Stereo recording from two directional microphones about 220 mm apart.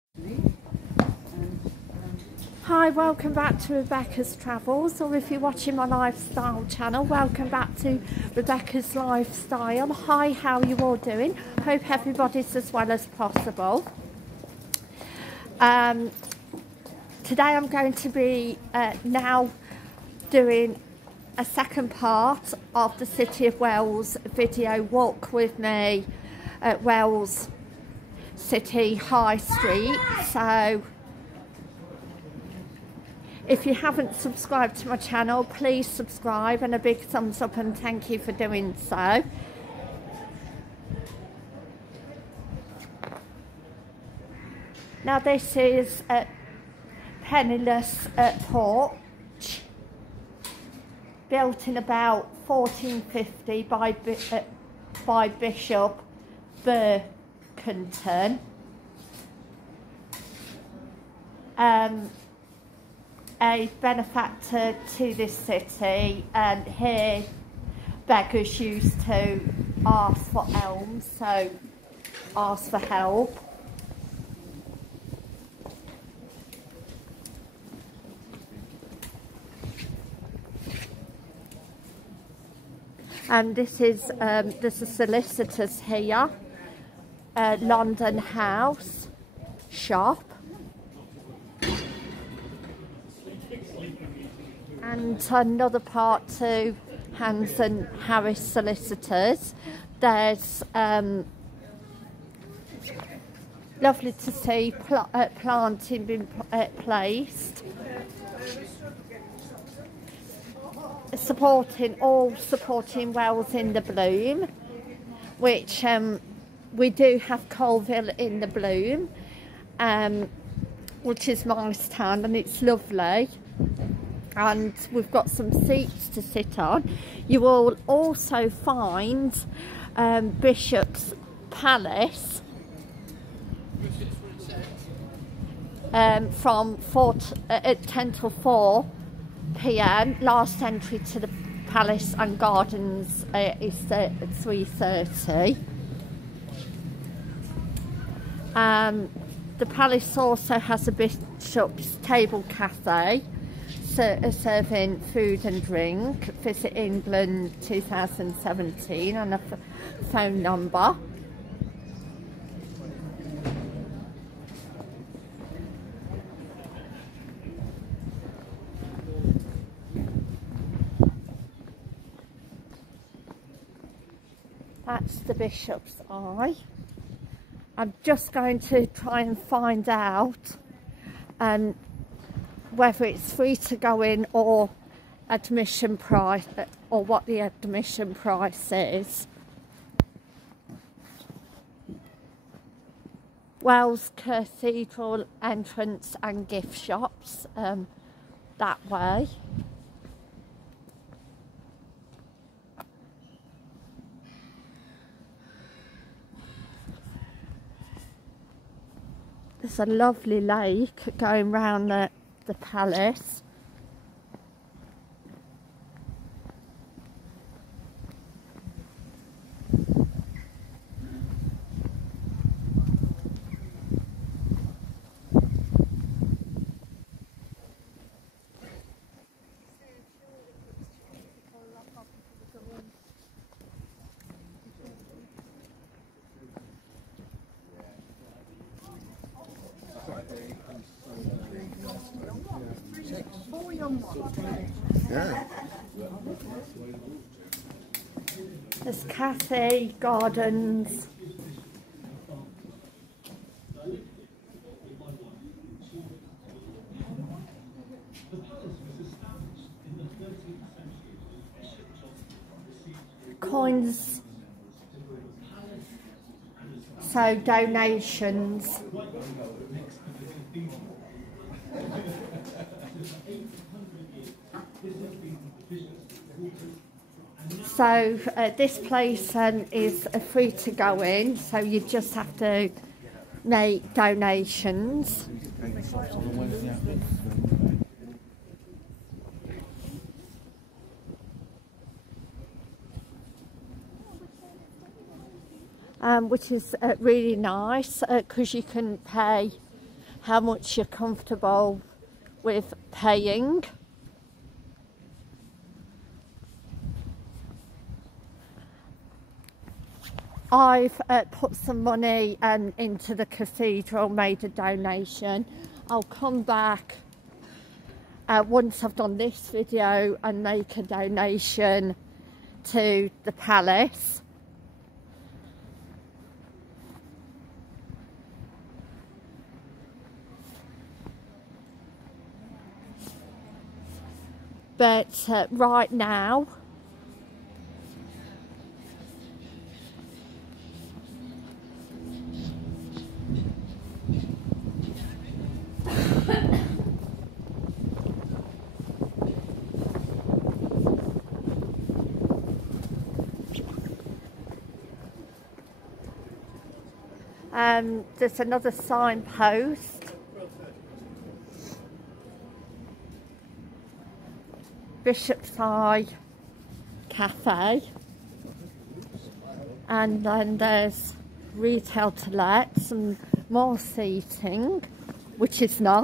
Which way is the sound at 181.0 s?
10° right (ahead or behind).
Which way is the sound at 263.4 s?
15° right (ahead or behind).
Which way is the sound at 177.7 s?
10° right (ahead or behind).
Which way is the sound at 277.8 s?
10° right (ahead or behind).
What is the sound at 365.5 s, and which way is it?
Speech, 15° right (ahead or behind).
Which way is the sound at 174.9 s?
10° right (ahead or behind).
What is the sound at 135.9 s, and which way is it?
A woman's voice, centre (ahead or behind).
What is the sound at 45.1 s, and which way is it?
A woman's voice, centre (ahead or behind).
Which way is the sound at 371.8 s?
20° right (ahead or behind).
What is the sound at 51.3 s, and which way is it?
A woman's voice, 5° left (ahead or behind).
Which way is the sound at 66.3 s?
5° left (ahead or behind).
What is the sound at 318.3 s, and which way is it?
A woman's voice, 15° right (ahead or behind).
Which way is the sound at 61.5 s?
5° left (ahead or behind).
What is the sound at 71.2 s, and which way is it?
A woman's voice, 5° right (ahead or behind).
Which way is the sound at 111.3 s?
5° left (ahead or behind).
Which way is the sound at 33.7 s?
Centre (ahead or behind).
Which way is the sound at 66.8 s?
10° right (ahead or behind).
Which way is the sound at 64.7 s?
5° left (ahead or behind).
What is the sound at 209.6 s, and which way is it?
A woman's voice, 5° left (ahead or behind).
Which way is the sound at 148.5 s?
5° left (ahead or behind).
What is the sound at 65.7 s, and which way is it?
A woman's voice, 10° right (ahead or behind).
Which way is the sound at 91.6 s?
50° left (ahead or behind).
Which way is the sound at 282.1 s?
10° right (ahead or behind).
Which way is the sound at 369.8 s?
15° right (ahead or behind).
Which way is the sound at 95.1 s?
Centre (ahead or behind).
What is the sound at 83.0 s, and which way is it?
A woman's voice, 10° left (ahead or behind).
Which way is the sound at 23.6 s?
Centre (ahead or behind).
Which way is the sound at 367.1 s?
20° right (ahead or behind).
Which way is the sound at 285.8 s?
25° left (ahead or behind).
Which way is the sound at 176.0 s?
20° right (ahead or behind).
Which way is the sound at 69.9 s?
5° left (ahead or behind).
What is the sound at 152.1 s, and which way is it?
A woman's voice, 10° right (ahead or behind).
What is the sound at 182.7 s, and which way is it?
A woman's voice, 5° right (ahead or behind).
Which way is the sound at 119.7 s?
10° right (ahead or behind).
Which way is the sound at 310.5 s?
15° right (ahead or behind).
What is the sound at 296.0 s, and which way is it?
Speech, 15° left (ahead or behind).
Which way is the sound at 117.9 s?
5° right (ahead or behind).